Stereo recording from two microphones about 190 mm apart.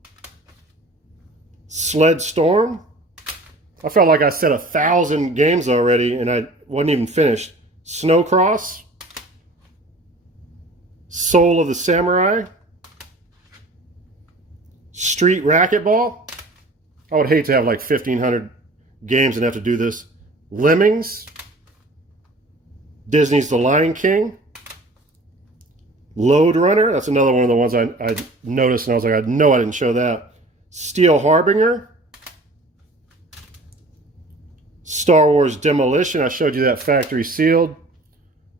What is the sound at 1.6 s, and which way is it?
Speech, 40° right (ahead or behind).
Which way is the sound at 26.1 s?
40° right (ahead or behind).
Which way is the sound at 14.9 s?
40° right (ahead or behind).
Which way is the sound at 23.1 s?
40° right (ahead or behind).